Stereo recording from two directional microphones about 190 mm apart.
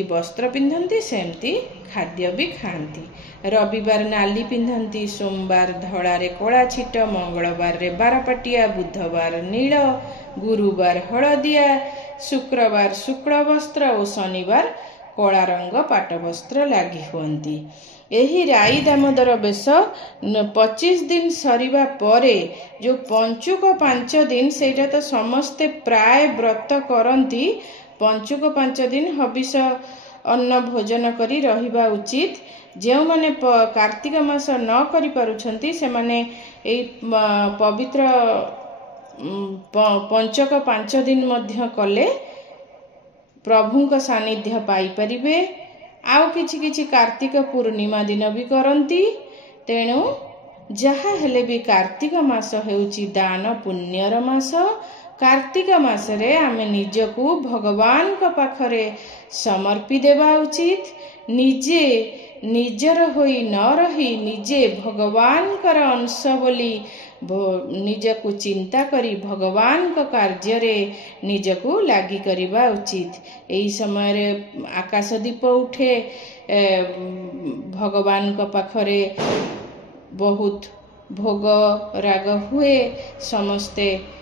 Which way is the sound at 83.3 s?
45° left (ahead or behind).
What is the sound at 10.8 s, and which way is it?
A woman's voice, 45° left (ahead or behind).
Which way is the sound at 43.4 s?
40° left (ahead or behind).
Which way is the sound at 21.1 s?
40° left (ahead or behind).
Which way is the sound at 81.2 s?
40° left (ahead or behind).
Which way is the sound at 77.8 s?
40° left (ahead or behind).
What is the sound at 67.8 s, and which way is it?
A woman's voice, 40° left (ahead or behind).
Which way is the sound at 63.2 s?
40° left (ahead or behind).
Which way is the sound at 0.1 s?
45° left (ahead or behind).